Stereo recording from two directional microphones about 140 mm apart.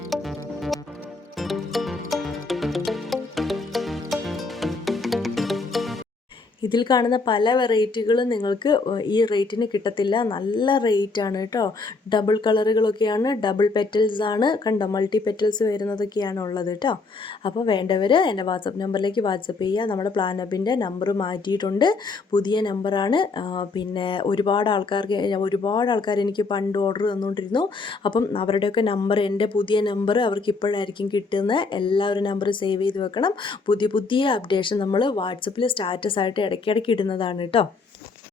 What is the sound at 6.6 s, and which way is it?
A woman's voice, 35° left (ahead or behind).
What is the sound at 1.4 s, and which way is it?
Music, centre (ahead or behind).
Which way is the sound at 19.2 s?
35° left (ahead or behind).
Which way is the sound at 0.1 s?
Centre (ahead or behind).